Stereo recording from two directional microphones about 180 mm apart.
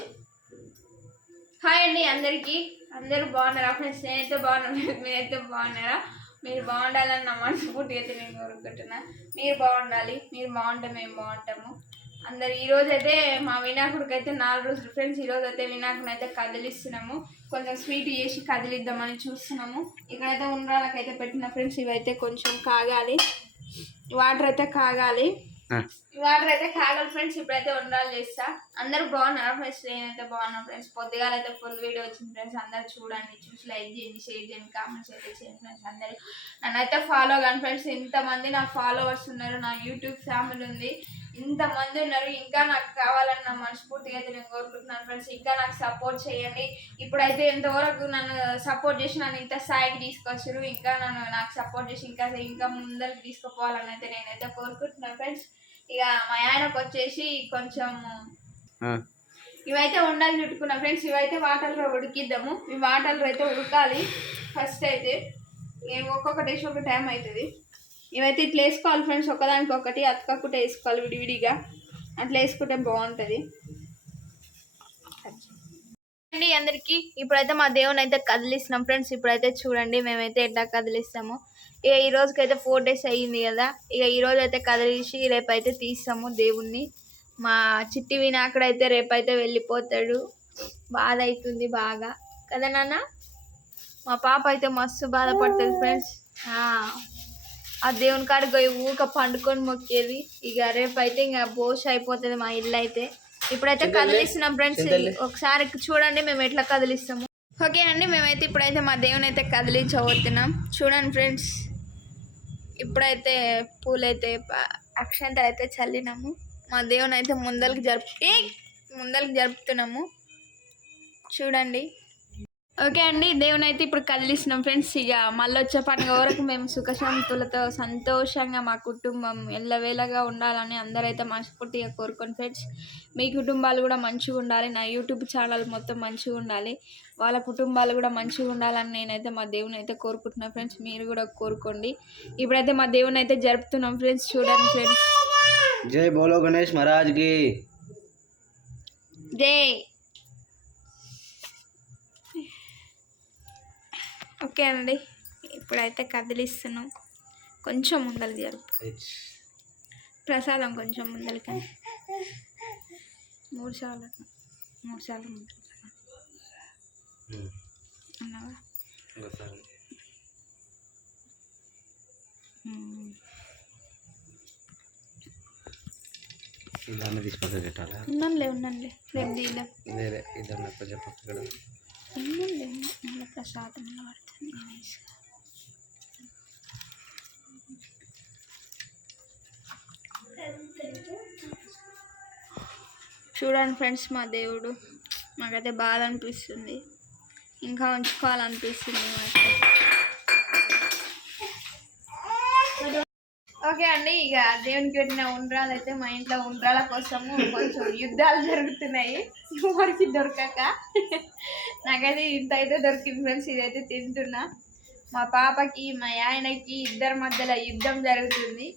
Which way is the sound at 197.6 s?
20° left (ahead or behind).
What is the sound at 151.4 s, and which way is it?
Music, 35° left (ahead or behind).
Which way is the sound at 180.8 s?
65° right (ahead or behind).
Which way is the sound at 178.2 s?
20° left (ahead or behind).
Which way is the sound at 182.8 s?
20° left (ahead or behind).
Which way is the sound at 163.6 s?
25° left (ahead or behind).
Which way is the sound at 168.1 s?
20° left (ahead or behind).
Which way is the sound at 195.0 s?
20° left (ahead or behind).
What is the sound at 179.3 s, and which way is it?
Speech, 60° right (ahead or behind).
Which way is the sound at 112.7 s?
20° left (ahead or behind).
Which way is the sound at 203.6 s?
15° right (ahead or behind).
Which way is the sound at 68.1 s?
40° left (ahead or behind).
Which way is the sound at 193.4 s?
25° left (ahead or behind).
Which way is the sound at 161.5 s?
30° right (ahead or behind).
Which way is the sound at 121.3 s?
20° left (ahead or behind).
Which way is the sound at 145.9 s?
65° right (ahead or behind).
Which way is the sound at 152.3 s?
40° left (ahead or behind).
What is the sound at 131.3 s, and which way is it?
Speech, 25° left (ahead or behind).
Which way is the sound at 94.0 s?
10° right (ahead or behind).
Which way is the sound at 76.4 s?
5° right (ahead or behind).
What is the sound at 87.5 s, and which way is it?
A woman's voice, 5° right (ahead or behind).